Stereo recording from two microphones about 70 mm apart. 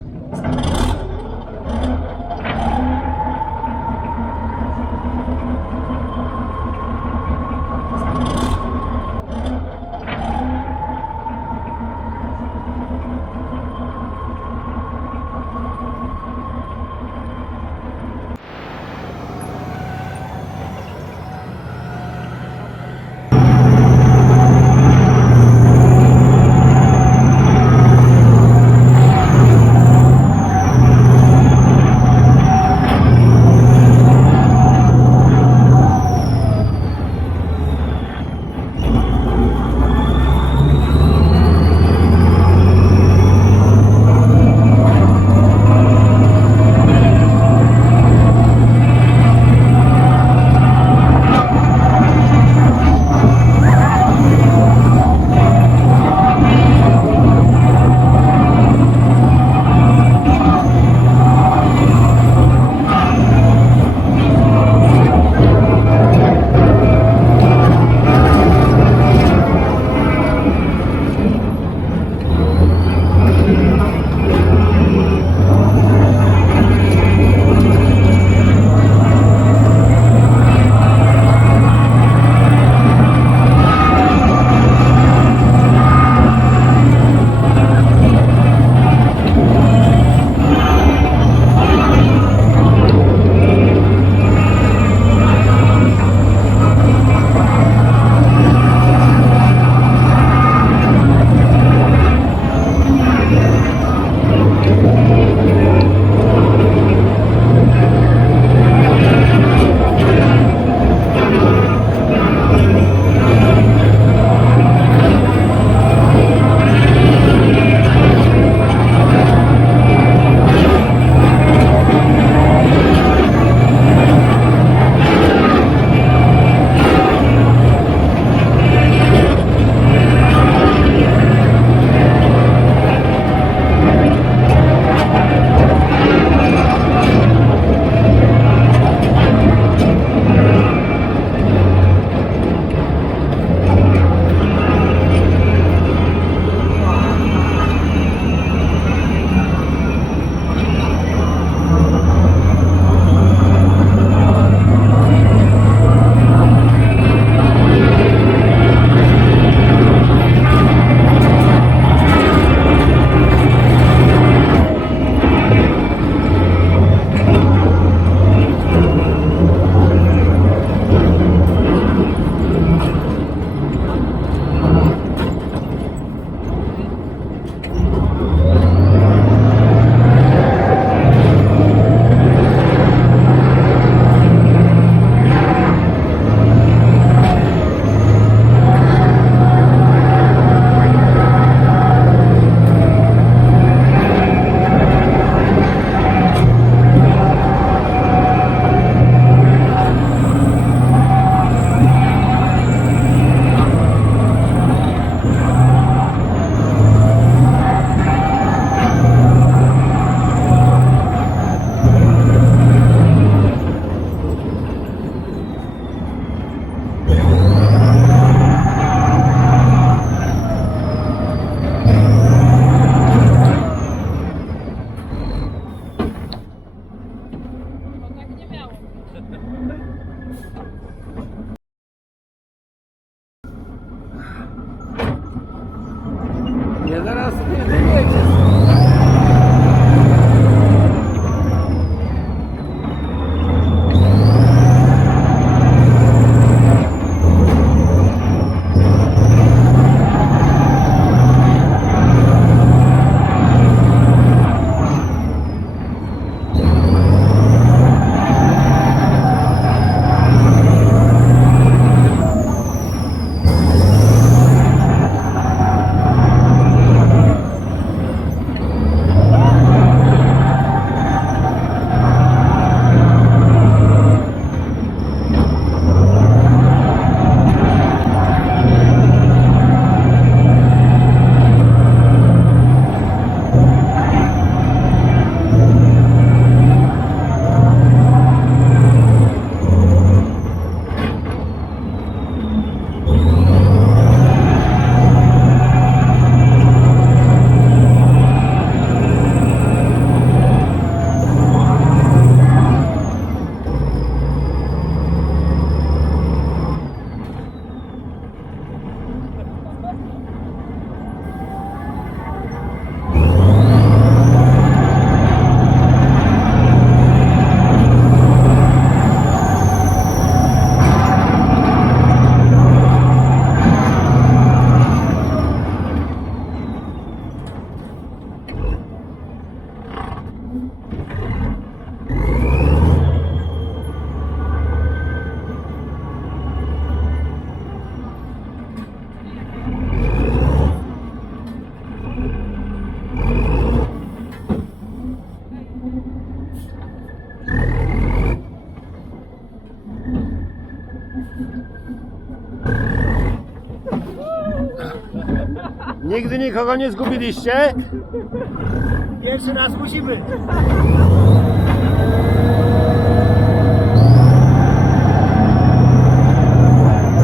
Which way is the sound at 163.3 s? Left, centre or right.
Right.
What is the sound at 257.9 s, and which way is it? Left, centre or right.
Vehicle, right.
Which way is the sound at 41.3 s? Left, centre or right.
Left.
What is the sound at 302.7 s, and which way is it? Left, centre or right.
Vehicle, right.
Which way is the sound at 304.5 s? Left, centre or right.
Left.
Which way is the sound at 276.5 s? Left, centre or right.
Right.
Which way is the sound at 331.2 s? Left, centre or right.
Left.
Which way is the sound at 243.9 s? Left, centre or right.
Left.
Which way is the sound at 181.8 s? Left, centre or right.
Centre.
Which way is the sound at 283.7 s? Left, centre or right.
Right.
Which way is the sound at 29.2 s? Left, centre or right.
Centre.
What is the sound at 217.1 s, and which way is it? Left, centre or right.
Vehicle, left.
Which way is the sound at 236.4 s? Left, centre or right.
Left.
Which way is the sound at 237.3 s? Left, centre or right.
Left.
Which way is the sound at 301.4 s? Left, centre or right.
Centre.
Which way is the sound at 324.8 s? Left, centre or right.
Centre.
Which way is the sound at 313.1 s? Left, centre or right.
Left.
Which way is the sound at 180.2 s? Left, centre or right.
Centre.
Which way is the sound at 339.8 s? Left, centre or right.
Left.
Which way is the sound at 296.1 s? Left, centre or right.
Right.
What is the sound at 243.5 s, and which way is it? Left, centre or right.
Music, right.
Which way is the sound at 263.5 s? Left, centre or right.
Left.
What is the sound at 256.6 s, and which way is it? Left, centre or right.
Music, left.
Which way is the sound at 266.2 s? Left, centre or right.
Centre.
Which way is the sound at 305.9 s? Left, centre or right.
Left.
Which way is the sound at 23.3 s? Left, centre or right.
Centre.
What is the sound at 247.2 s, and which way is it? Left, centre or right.
Vehicle, left.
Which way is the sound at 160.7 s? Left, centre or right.
Right.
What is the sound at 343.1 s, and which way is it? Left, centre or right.
Vehicle, left.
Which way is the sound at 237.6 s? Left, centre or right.
Left.